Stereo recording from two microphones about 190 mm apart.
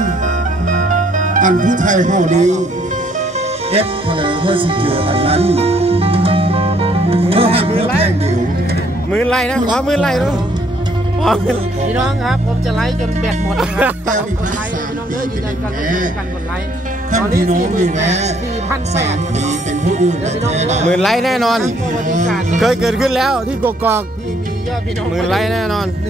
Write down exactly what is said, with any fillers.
อันผู้ไทยเฮานี้เอฟเท่าไหร่เพื่อสิเจออันนั้นเพื่อให้เพื่อแป้งเดียวมือไล่นะขอมือไล่ด้วยพี่น้องครับผมจะไล่จนแบตหมดนะครับกดไลค์พี่น้องเยอะยืนยันกันกันกดไลค์ตอนนี้สี่พันแปดเป็นผู้อื่นหมื่นไลค์แน่นอนเคยเกิดขึ้นแล้วที่กกอกหมื่นไลค์แน่นอน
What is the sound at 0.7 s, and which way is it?
Speech, 40° right (ahead or behind).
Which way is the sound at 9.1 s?
5° left (ahead or behind).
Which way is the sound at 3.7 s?
25° right (ahead or behind).